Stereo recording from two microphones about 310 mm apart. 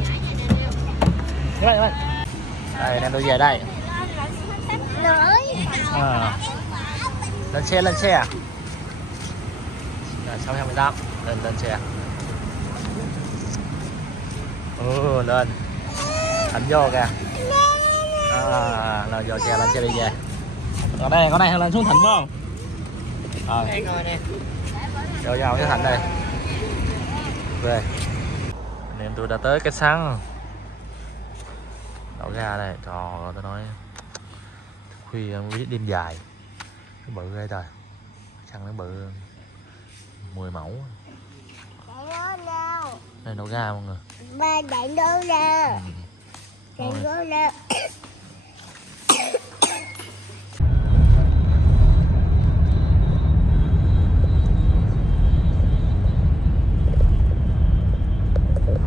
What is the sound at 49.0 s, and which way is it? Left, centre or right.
Cough, left.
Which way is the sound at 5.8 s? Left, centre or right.
Left.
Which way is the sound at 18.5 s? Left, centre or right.
Centre.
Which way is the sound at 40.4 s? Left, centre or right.
Centre.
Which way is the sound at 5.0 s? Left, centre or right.
Left.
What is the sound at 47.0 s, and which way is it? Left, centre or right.
Speech, left.